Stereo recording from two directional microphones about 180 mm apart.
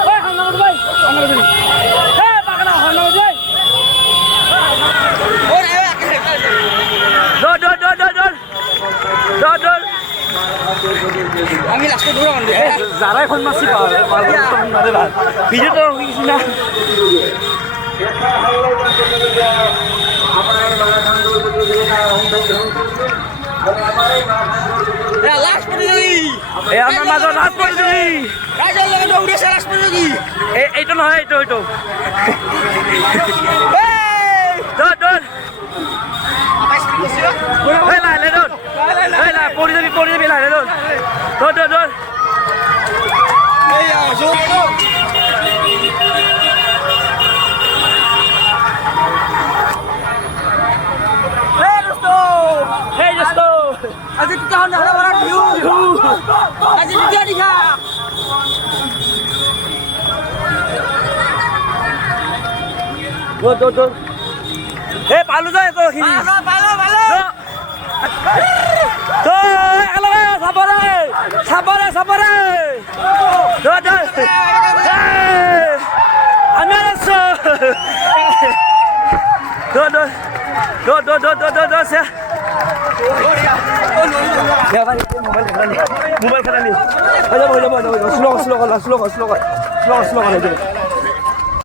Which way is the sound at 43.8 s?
60° right (ahead or behind).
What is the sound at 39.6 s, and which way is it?
A man's voice, 20° right (ahead or behind).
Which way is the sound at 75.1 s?
15° right (ahead or behind).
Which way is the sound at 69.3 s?
15° right (ahead or behind).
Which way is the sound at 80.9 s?
10° right (ahead or behind).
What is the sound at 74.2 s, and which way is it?
Hubbub, 55° right (ahead or behind).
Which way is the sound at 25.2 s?
60° right (ahead or behind).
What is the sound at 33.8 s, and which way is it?
Vehicle, 45° right (ahead or behind).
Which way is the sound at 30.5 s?
5° right (ahead or behind).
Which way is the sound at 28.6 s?
45° right (ahead or behind).